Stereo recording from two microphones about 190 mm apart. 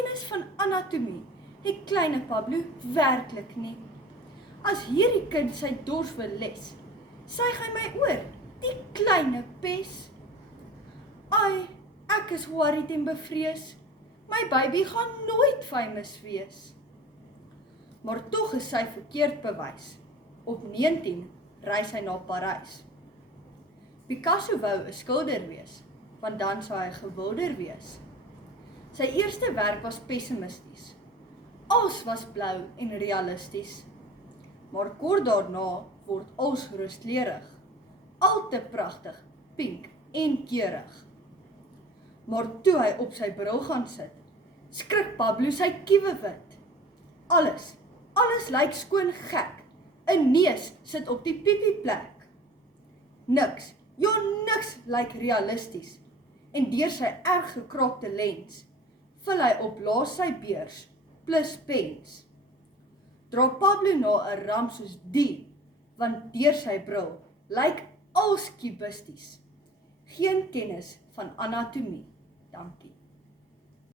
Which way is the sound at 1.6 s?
20° left (ahead or behind).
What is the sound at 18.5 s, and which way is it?
A woman's voice, 20° left (ahead or behind).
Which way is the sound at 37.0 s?
20° left (ahead or behind).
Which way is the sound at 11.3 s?
20° left (ahead or behind).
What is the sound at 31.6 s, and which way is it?
A woman's voice, 25° left (ahead or behind).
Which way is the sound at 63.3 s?
20° left (ahead or behind).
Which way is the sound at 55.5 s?
20° left (ahead or behind).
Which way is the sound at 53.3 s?
20° left (ahead or behind).